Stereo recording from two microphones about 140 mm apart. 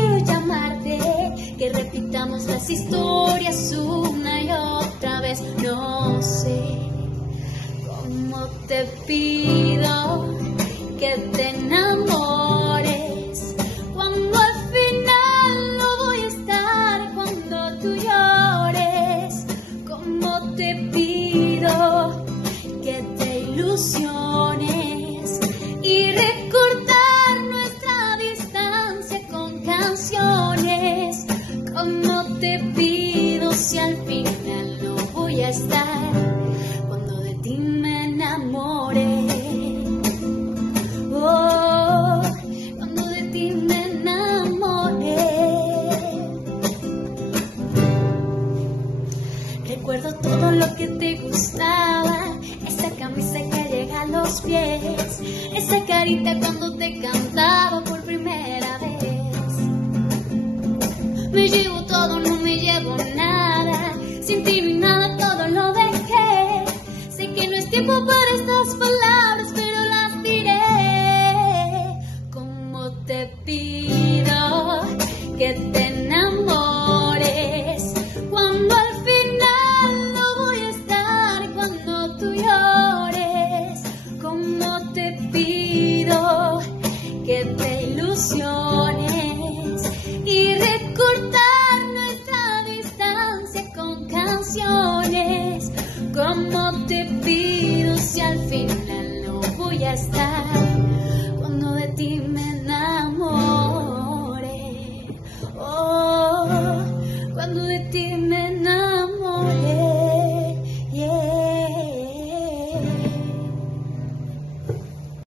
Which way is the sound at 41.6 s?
20° right (ahead or behind).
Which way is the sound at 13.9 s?
30° right (ahead or behind).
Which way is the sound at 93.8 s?
25° right (ahead or behind).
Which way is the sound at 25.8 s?
20° right (ahead or behind).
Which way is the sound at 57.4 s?
25° right (ahead or behind).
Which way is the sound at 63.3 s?
20° right (ahead or behind).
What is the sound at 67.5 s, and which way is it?
Music, 25° right (ahead or behind).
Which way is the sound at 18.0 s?
25° right (ahead or behind).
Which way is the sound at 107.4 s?
25° right (ahead or behind).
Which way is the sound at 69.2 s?
25° right (ahead or behind).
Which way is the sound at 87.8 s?
25° right (ahead or behind).